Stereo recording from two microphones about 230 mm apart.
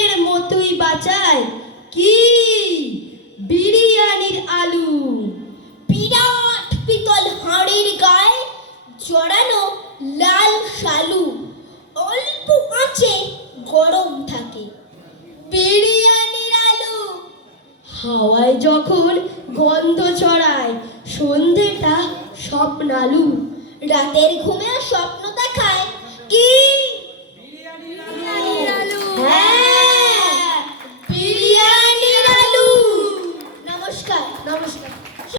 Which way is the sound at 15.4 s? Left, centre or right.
Left.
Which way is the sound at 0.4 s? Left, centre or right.
Left.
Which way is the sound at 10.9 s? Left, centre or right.
Left.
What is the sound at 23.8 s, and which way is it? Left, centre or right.
A woman's voice, left.